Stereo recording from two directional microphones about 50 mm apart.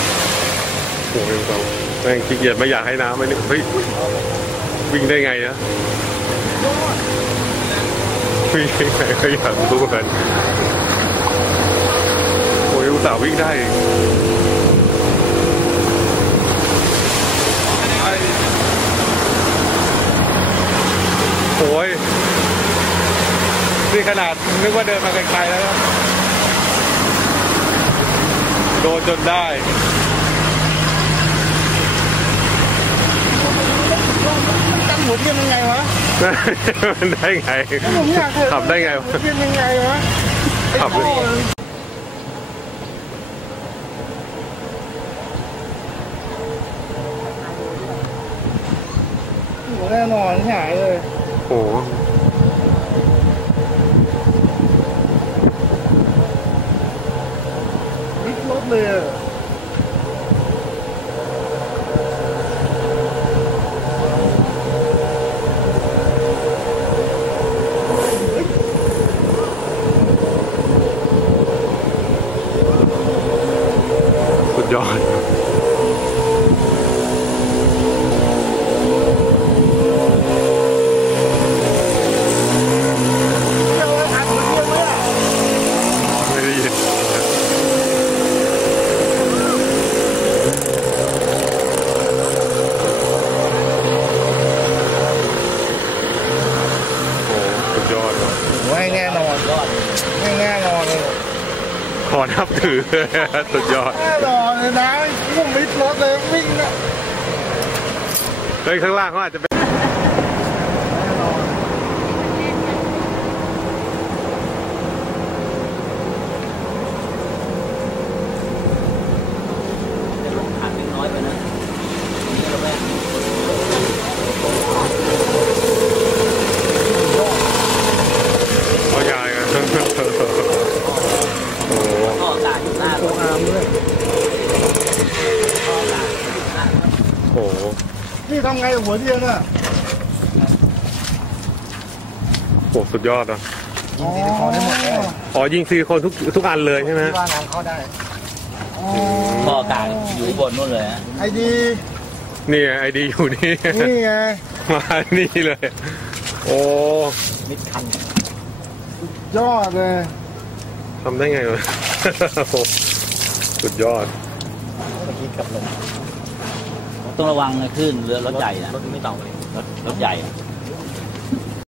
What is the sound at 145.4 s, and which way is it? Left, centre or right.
Speech, centre.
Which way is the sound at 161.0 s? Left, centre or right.
Centre.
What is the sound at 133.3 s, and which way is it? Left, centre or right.
Vehicle, centre.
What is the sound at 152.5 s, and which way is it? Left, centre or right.
Speech, centre.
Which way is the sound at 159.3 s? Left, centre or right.
Left.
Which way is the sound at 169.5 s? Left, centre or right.
Right.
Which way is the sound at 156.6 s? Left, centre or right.
Right.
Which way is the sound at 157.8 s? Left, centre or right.
Right.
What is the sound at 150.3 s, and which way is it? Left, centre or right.
Speech, right.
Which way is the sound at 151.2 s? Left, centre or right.
Left.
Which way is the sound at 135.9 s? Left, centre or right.
Centre.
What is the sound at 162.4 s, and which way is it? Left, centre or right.
Speech, right.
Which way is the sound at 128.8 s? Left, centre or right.
Centre.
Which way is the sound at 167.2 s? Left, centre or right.
Right.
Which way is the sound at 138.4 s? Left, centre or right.
Left.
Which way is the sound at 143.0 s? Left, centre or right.
Centre.